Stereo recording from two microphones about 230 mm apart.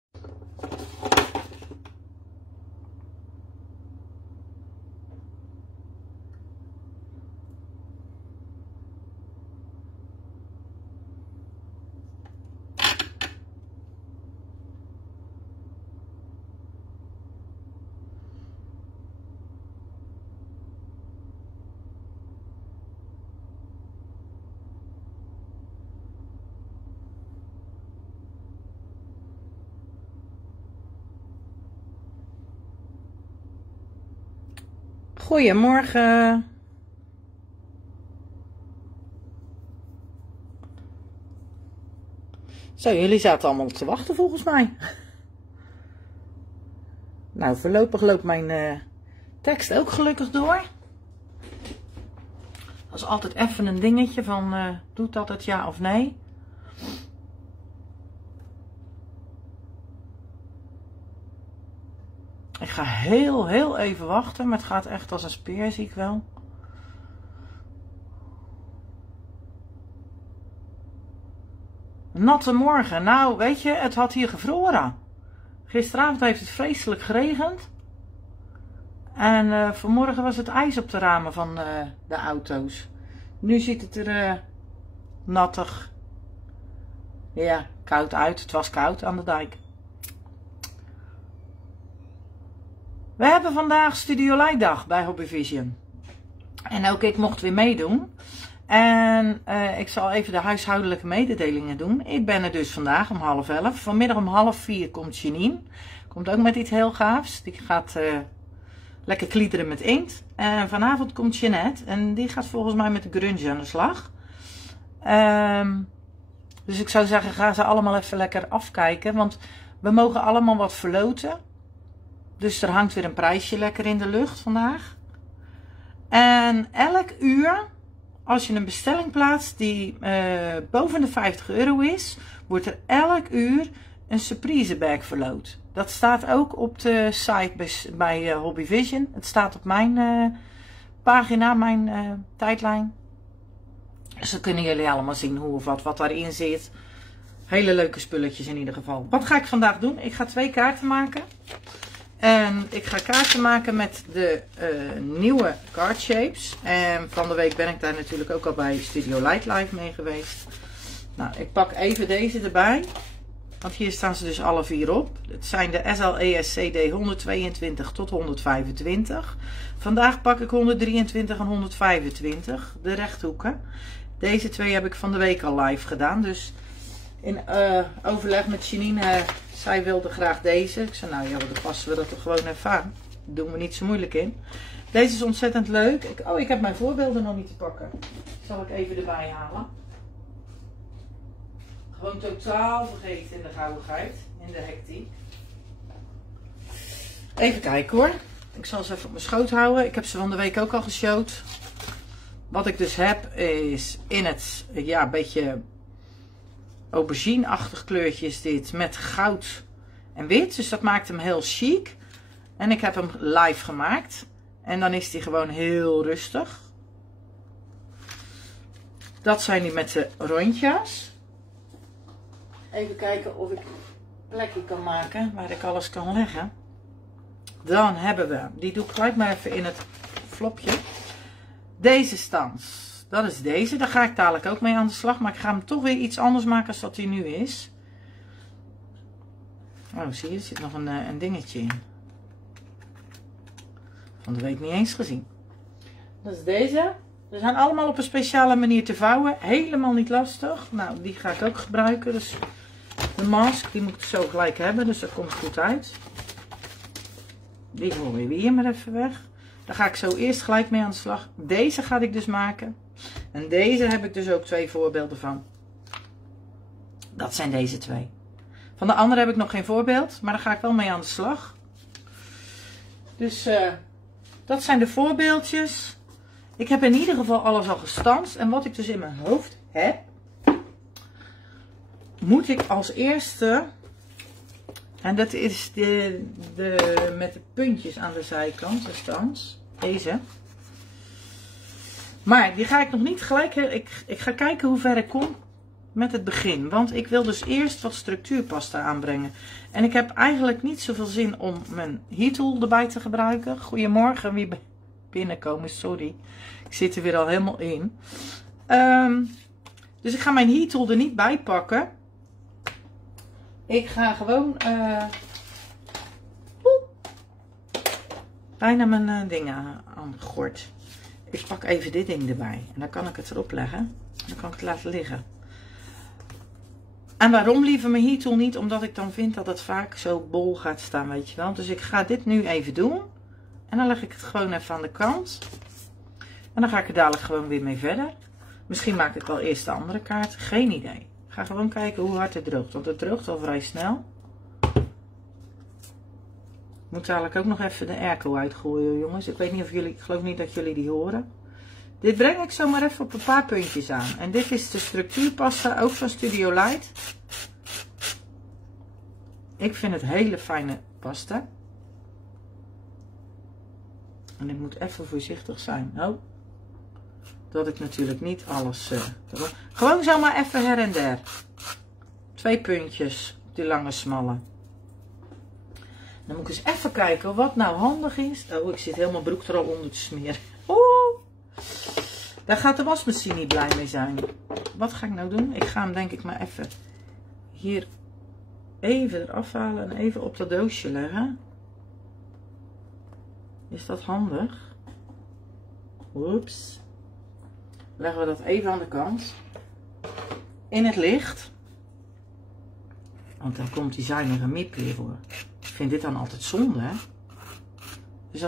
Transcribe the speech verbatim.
Goedemorgen. Zo, jullie zaten allemaal te wachten volgens mij. Nou, voorlopig loopt mijn uh, tekst ook gelukkig door. Dat is altijd even een dingetje van, uh, doet dat het ja of nee? Ik ga heel, heel even wachten, maar het gaat echt als een speer, zie ik wel. Natte morgen. Nou, weet je, het had hier gevroren. Gisteravond heeft het vreselijk geregend. En uh, vanmorgen was het ijs op de ramen van uh, de auto's. Nu ziet het er uh, nattig. Ja, koud uit. Het was koud aan de dijk. We hebben vandaag Studio Leiddag bij Hobby Vision. En ook ik mocht weer meedoen. En uh, ik zal even de huishoudelijke mededelingen doen. Ik ben er dus vandaag om half elf. Vanmiddag om half vier komt Janine. Komt ook met iets heel gaafs. Die gaat uh, lekker kliederen met inkt. En vanavond komt Jeanette. En die gaat volgens mij met de grunge aan de slag. Um, dus ik zou zeggen, ga ze allemaal even lekker afkijken. Want we mogen allemaal wat verloten. Dus er hangt weer een prijsje lekker in de lucht vandaag. En elk uur, als je een bestelling plaatst die uh, boven de vijftig euro is, wordt er elk uur een surprise bag verloot. Dat staat ook op de site bij, bij uh, Hobby Vision. Het staat op mijn uh, pagina, mijn uh, tijdlijn. Dus dan kunnen jullie allemaal zien hoe of wat, wat daarin zit. Hele leuke spulletjes in ieder geval. Wat ga ik vandaag doen? Ik ga twee kaarten maken. En ik ga kaarten maken met de uh, nieuwe card shapes. En van de week ben ik daar natuurlijk ook al bij Studio Light Live mee geweest. Nou, ik pak even deze erbij. Want hier staan ze dus alle vier op. Het zijn de S L E S C D honderdtweeëntwintig tot honderdvijfentwintig. Vandaag pak ik honderddrieëntwintig en honderdvijfentwintig. De rechthoeken. Deze twee heb ik van de week al live gedaan. Dus in uh, overleg met Janine, uh, zij wilde graag deze. Ik zei, nou ja, dan passen we dat er gewoon even aan. Daar doen we niet zo moeilijk in. Deze is ontzettend leuk. Ik, oh, ik heb mijn voorbeelden nog niet te pakken. Zal ik even erbij halen. Gewoon totaal vergeten in de gauwigheid, in de hectiek. Even kijken hoor. Ik zal ze even op mijn schoot houden. Ik heb ze van de week ook al geshowd. Wat ik dus heb is in het, ja, een beetje aubergine-achtig kleurtje is dit. Met goud en wit. Dus dat maakt hem heel chic. En ik heb hem live gemaakt. En dan is hij gewoon heel rustig. Dat zijn die met de rondjes. Even kijken of ik een plekje kan maken waar ik alles kan leggen. Dan hebben we, die doe ik gelijk maar even in het flopje. Deze stans. Dat is deze. Daar ga ik dadelijk ook mee aan de slag. Maar ik ga hem toch weer iets anders maken dan dat hij nu is. Oh, zie je, er zit nog een, een dingetje in. Van de week niet eens gezien. Dat is deze. Ze zijn allemaal op een speciale manier te vouwen. Helemaal niet lastig. Nou, die ga ik ook gebruiken. Dus de mask, die moet ik zo gelijk hebben. Dus dat komt goed uit. Die gooi je hier maar even weg. Daar ga ik zo eerst gelijk mee aan de slag. Deze ga ik dus maken. En deze heb ik dus ook twee voorbeelden van. Dat zijn deze twee. Van de andere heb ik nog geen voorbeeld. Maar daar ga ik wel mee aan de slag. Dus uh, dat zijn de voorbeeldjes. Ik heb in ieder geval alles al gestanst. En wat ik dus in mijn hoofd heb. Moet ik als eerste. En dat is de, de met de puntjes aan de zijkant. De stans. Deze. Maar die ga ik nog niet gelijk. Ik, ik ga kijken hoe ver ik kom met het begin. Want ik wil dus eerst wat structuurpasta aanbrengen. En ik heb eigenlijk niet zoveel zin om mijn heattool erbij te gebruiken. Goedemorgen, wie binnenkomen, sorry. Ik zit er weer al helemaal in. Um, dus ik ga mijn heattool er niet bij pakken. Ik ga gewoon uh, bijna mijn uh, dingen aan gort. Ik pak even dit ding erbij. En dan kan ik het erop leggen. En dan kan ik het laten liggen. En waarom liever mijn heattool niet? Omdat ik dan vind dat het vaak zo bol gaat staan, weet je wel. Dus ik ga dit nu even doen. En dan leg ik het gewoon even aan de kant. En dan ga ik er dadelijk gewoon weer mee verder. Misschien maak ik wel eerst de andere kaart. Geen idee. Ik ga gewoon kijken hoe hard het droogt. Want het droogt al vrij snel. Ik moet dadelijk ook nog even de airco uitgooien, jongens. Ik weet niet of jullie, ik geloof niet dat jullie die horen. Dit breng ik zomaar even op een paar puntjes aan. En dit is de structuurpasta, ook van Studio Light. Ik vind het hele fijne pasta. En ik moet even voorzichtig zijn. Oh. Dat ik natuurlijk niet alles... Uh, gewoon zomaar even her en der. Twee puntjes op die lange smalle. Dan moet ik eens even kijken wat nou handig is. Oh, ik zit helemaal broek er al onder te smeren. Oeh. Daar gaat de wasmachine niet blij mee zijn. Wat ga ik nou doen? Ik ga hem denk ik maar even hier even eraf halen en even op dat doosje leggen. Is dat handig? Oeps. Leggen we dat even aan de kant. In het licht. Want dan komt die zuinige miep weer voor. Ik vind dit dan altijd zonde, hè? Dus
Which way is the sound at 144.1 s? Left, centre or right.
Centre.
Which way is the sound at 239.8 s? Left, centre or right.
Centre.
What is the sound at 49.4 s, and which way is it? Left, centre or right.
Speech, left.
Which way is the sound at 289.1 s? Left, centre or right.
Centre.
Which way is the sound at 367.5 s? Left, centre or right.
Centre.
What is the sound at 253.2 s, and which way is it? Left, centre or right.
Speech, centre.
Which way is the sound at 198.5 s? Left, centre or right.
Centre.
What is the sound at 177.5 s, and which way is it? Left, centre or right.
Speech, centre.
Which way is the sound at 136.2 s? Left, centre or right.
Centre.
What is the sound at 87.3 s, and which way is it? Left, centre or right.
Speech, centre.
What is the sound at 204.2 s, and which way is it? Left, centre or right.
Speech, centre.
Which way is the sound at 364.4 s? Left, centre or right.
Centre.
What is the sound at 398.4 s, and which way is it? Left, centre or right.
Speech, centre.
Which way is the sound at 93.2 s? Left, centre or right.
Centre.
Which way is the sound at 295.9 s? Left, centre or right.
Centre.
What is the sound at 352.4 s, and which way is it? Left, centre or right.
Speech, centre.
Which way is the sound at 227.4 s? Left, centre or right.
Centre.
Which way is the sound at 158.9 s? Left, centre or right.
Centre.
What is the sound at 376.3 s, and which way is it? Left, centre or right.
Speech, centre.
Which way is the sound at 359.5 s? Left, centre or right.
Centre.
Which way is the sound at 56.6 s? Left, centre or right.
Centre.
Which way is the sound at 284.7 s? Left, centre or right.
Centre.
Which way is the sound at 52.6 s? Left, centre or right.
Centre.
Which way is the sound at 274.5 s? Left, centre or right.
Centre.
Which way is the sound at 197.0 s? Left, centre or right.
Left.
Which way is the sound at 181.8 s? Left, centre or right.
Centre.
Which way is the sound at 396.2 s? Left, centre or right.
Centre.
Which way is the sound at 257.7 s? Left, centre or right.
Centre.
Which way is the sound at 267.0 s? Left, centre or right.
Centre.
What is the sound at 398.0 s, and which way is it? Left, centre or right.
Speech, centre.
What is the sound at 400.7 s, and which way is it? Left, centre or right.
Speech, centre.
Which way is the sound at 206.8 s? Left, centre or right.
Centre.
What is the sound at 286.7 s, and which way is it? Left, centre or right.
Chopping, centre.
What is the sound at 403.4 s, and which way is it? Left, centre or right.
Speech, centre.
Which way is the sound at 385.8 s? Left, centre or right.
Centre.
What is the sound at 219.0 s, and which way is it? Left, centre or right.
Speech, centre.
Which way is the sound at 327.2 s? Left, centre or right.
Centre.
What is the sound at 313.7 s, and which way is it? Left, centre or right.
Speech, centre.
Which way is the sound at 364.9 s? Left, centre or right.
Centre.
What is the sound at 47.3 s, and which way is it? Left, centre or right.
Speech, centre.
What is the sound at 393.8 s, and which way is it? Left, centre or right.
Speech, centre.